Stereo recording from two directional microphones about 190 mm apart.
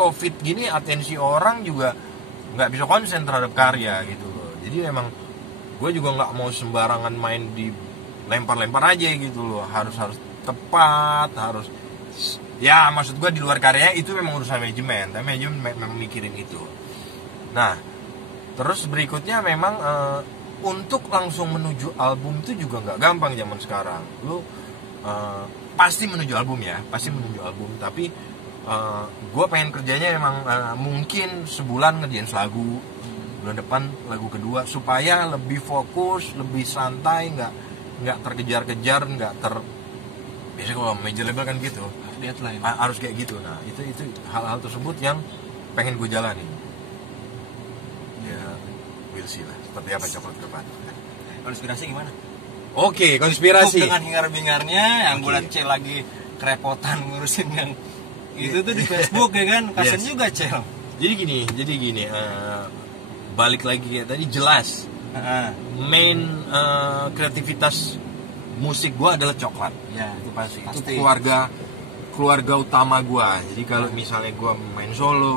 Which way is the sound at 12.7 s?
15° left (ahead or behind).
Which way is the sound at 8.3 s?
20° left (ahead or behind).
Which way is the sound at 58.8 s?
20° right (ahead or behind).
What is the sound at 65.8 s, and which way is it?
Speech, 20° left (ahead or behind).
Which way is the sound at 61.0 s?
20° left (ahead or behind).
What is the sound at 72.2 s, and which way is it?
Speech, 20° left (ahead or behind).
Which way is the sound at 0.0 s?
20° left (ahead or behind).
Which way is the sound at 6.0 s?
20° left (ahead or behind).